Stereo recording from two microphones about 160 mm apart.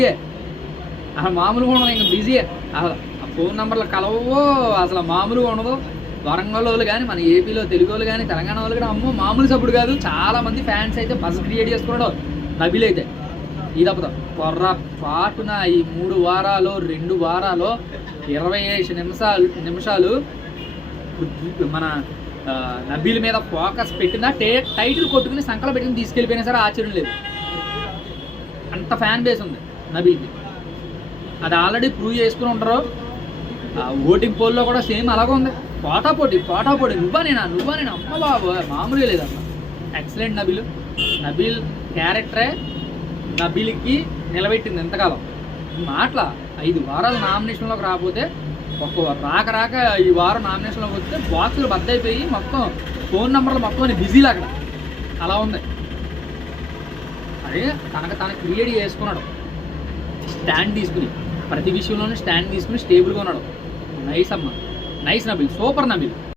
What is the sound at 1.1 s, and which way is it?
A man's voice, 5° left (ahead or behind).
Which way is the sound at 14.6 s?
5° left (ahead or behind).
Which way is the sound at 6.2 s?
5° left (ahead or behind).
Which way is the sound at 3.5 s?
5° left (ahead or behind).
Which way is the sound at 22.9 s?
5° left (ahead or behind).